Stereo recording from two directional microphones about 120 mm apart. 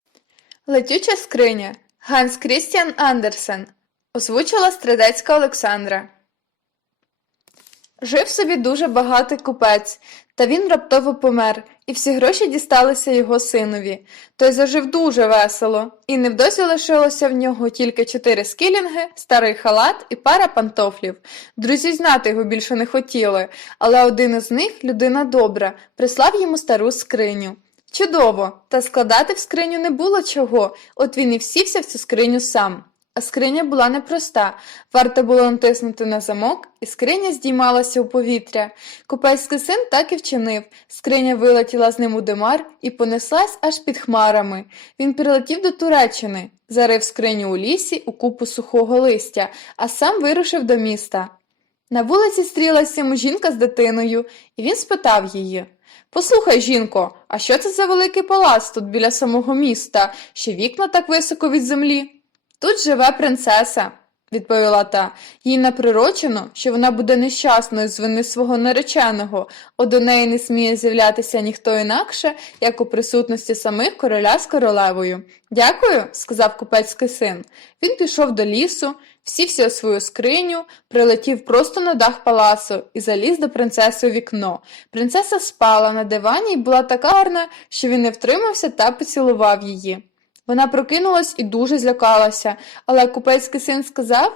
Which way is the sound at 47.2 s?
40° left (ahead or behind).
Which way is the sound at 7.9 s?
35° left (ahead or behind).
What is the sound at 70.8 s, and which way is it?
A woman's voice, 45° left (ahead or behind).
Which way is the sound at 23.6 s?
45° left (ahead or behind).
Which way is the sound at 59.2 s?
35° left (ahead or behind).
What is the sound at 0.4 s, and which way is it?
A woman's voice, 40° left (ahead or behind).